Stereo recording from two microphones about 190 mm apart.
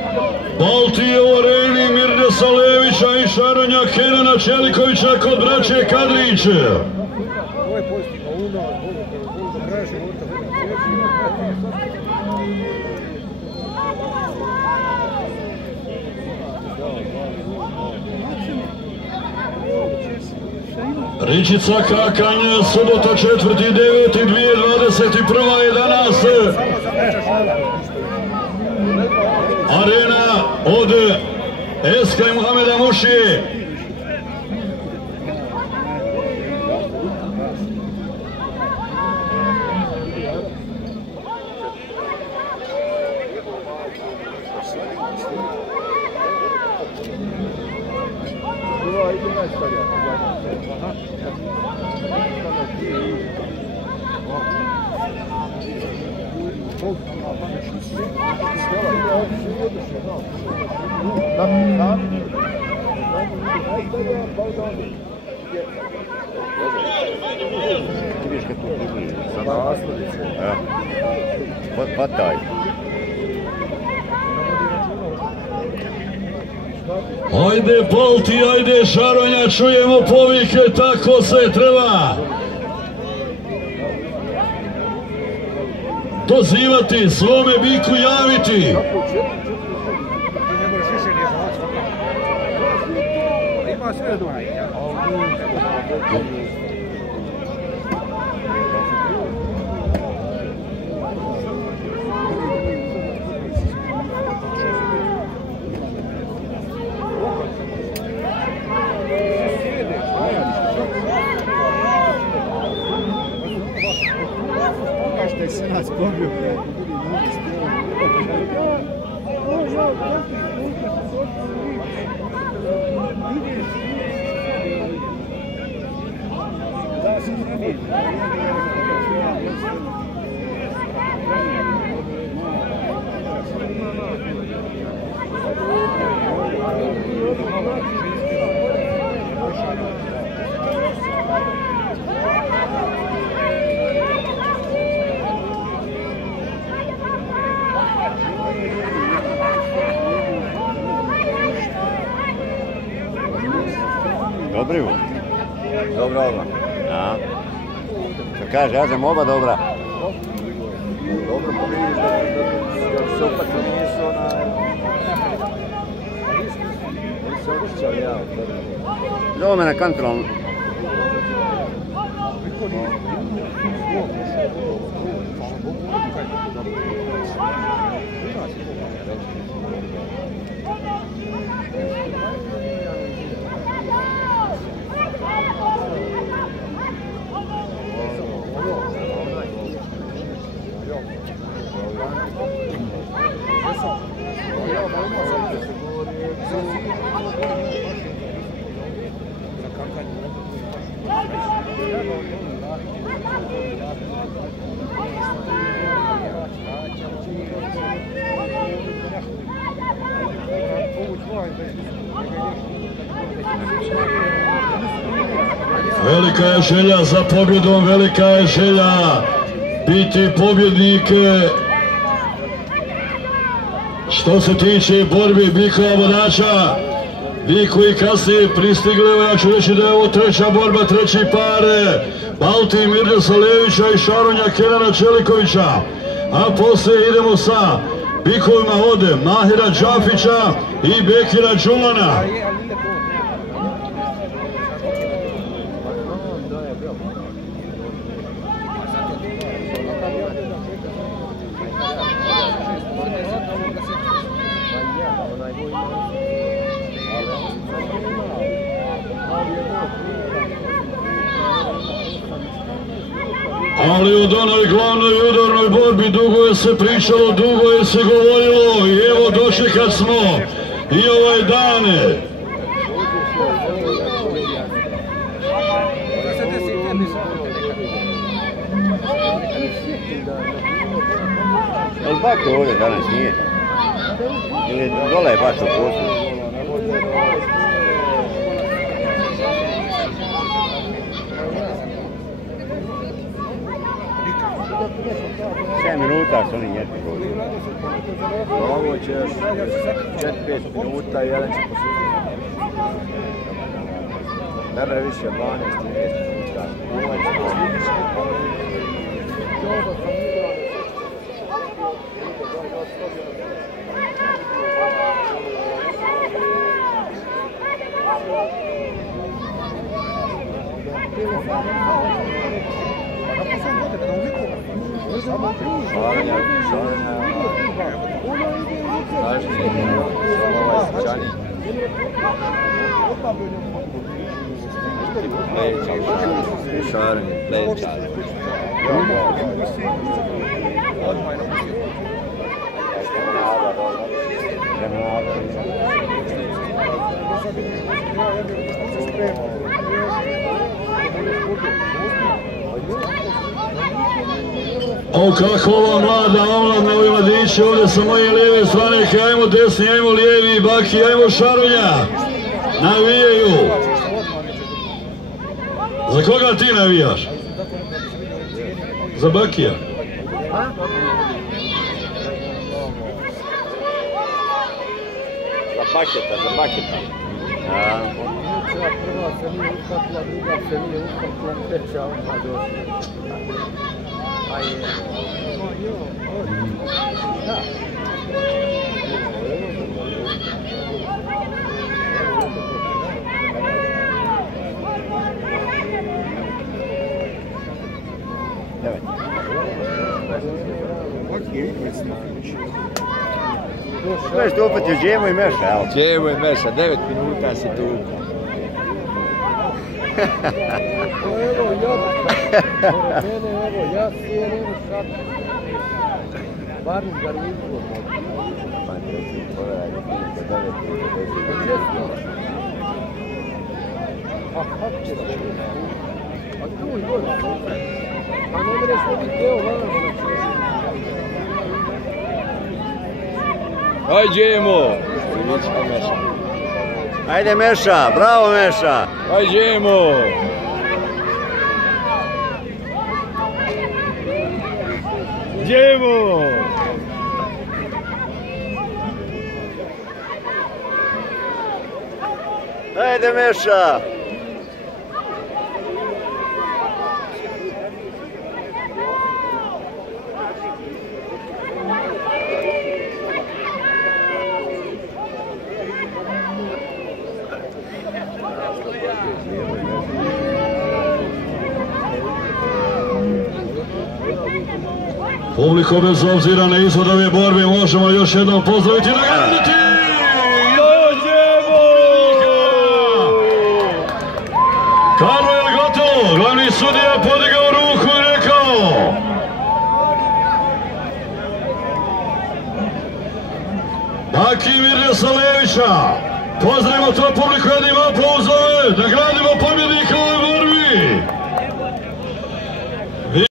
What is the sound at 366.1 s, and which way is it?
A man's voice, 25° left (ahead or behind).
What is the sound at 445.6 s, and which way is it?
Speech, 40° left (ahead or behind).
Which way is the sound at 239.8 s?
20° left (ahead or behind).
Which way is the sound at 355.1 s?
25° left (ahead or behind).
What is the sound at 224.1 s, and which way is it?
A man's voice, 25° left (ahead or behind).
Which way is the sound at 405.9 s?
30° left (ahead or behind).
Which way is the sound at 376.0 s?
25° left (ahead or behind).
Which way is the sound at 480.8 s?
35° left (ahead or behind).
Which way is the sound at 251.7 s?
25° left (ahead or behind).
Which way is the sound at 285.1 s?
5° left (ahead or behind).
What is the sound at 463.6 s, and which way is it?
Run, 45° left (ahead or behind).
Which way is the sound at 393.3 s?
45° left (ahead or behind).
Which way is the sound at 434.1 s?
35° left (ahead or behind).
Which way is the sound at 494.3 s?
20° left (ahead or behind).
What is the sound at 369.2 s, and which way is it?
A man's voice, 25° left (ahead or behind).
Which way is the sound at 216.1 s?
20° left (ahead or behind).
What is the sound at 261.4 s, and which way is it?
Run, 25° left (ahead or behind).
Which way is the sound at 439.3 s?
30° left (ahead or behind).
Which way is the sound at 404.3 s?
5° left (ahead or behind).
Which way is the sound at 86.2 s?
25° left (ahead or behind).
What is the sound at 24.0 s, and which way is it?
A man's voice, 25° left (ahead or behind).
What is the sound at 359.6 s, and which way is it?
A man's voice, 25° left (ahead or behind).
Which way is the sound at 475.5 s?
25° left (ahead or behind).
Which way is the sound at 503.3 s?
35° left (ahead or behind).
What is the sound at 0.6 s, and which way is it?
A man's voice, 25° left (ahead or behind).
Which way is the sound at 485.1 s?
5° right (ahead or behind).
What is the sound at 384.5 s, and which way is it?
Speech, 20° left (ahead or behind).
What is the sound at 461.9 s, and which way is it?
Chatter, 40° left (ahead or behind).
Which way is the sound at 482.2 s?
Centre (ahead or behind).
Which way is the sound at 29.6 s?
25° left (ahead or behind).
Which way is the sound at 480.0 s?
15° left (ahead or behind).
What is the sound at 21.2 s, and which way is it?
A man's voice, 25° left (ahead or behind).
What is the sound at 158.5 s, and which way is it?
Speech, centre (ahead or behind).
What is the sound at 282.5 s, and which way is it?
Speech, centre (ahead or behind).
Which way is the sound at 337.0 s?
30° left (ahead or behind).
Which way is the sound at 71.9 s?
5° right (ahead or behind).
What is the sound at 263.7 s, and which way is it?
Speech, 25° left (ahead or behind).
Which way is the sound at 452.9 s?
Centre (ahead or behind).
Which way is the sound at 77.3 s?
35° left (ahead or behind).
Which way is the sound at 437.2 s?
5° right (ahead or behind).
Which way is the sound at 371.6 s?
25° left (ahead or behind).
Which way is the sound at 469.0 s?
50° left (ahead or behind).